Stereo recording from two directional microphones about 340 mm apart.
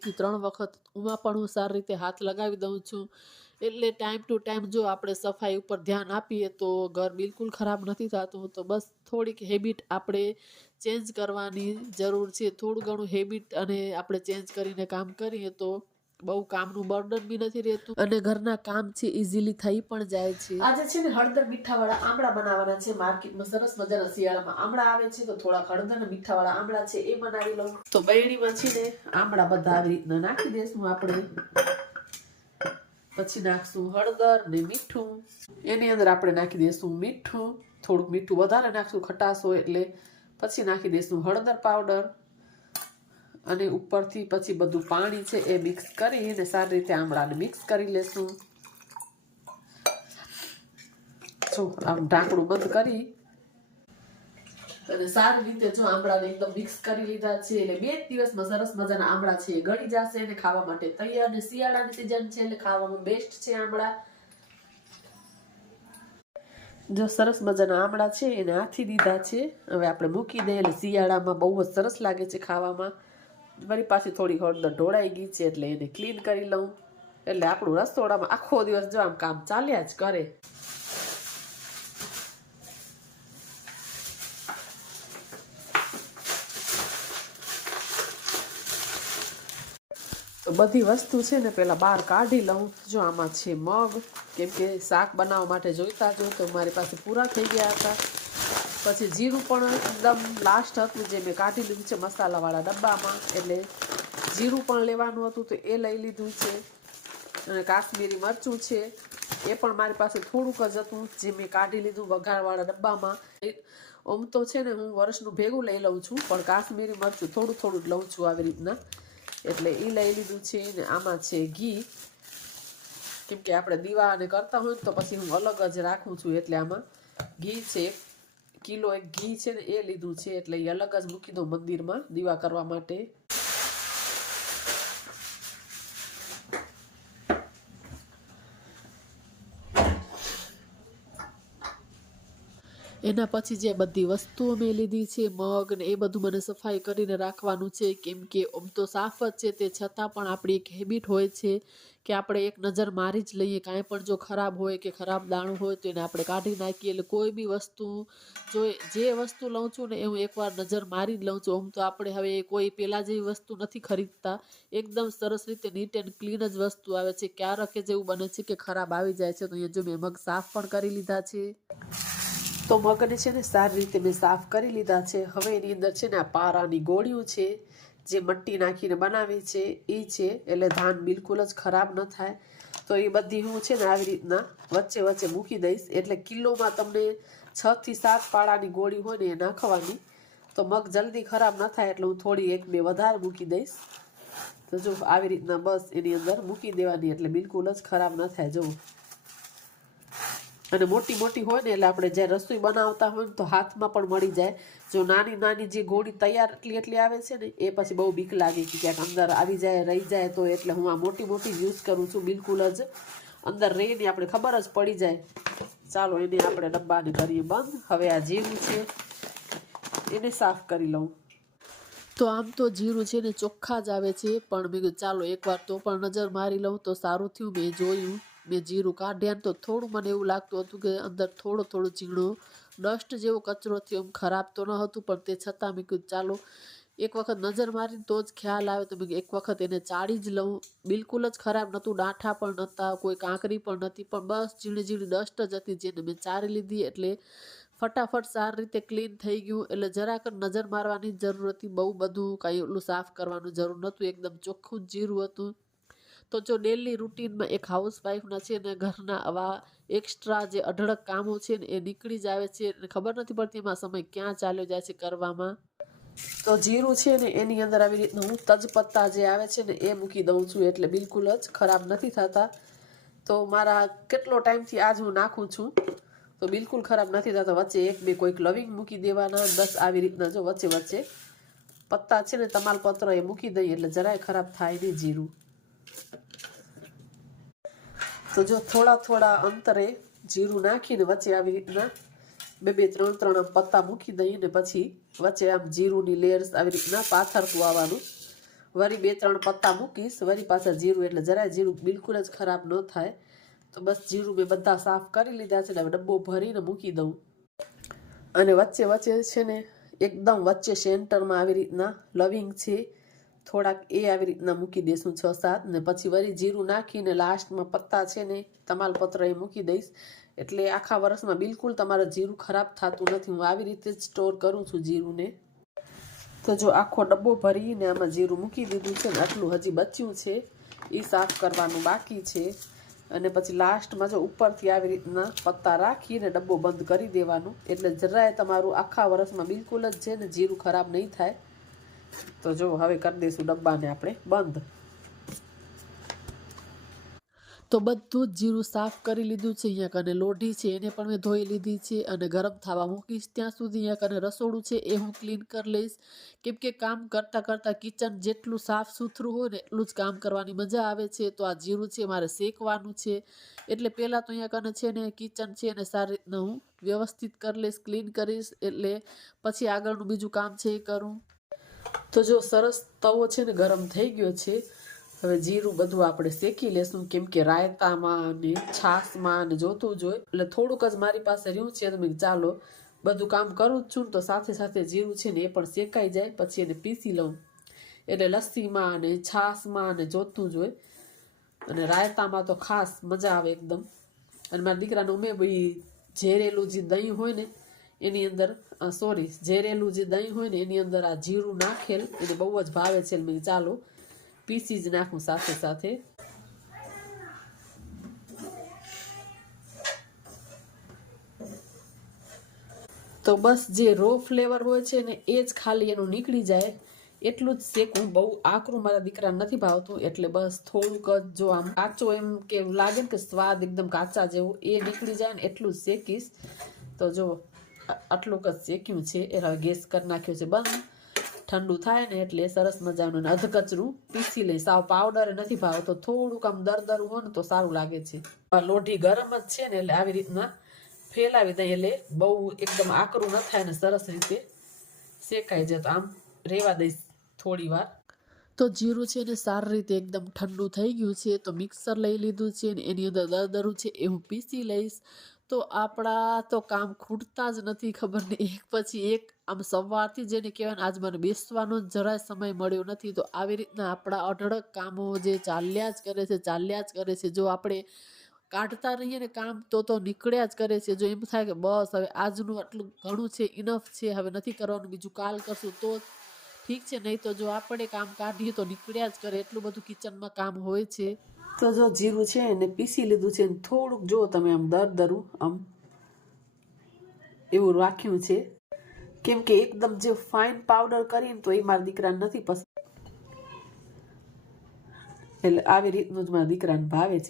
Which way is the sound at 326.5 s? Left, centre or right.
Centre.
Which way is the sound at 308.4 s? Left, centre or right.
Left.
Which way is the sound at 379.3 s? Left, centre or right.
Centre.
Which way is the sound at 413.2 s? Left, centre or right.
Centre.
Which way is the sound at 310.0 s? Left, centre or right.
Centre.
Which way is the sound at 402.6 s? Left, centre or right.
Centre.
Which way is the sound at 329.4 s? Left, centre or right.
Centre.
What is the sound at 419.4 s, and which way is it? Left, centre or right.
Speech, centre.